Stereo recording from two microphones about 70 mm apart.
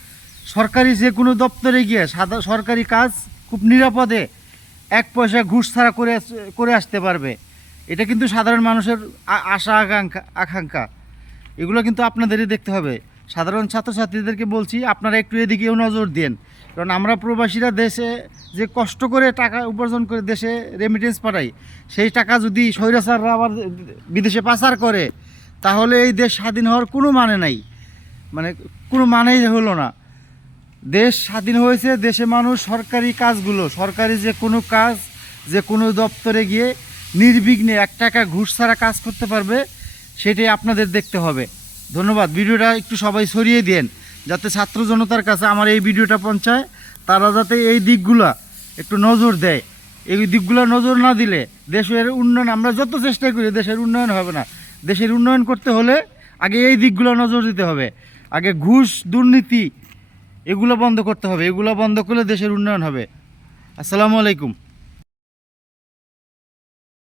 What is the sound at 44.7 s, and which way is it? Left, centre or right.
Speech, centre.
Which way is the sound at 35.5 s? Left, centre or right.
Left.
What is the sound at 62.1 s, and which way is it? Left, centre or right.
A man's voice, centre.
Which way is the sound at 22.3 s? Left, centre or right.
Centre.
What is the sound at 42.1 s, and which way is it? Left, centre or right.
Speech, centre.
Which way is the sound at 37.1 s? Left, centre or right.
Left.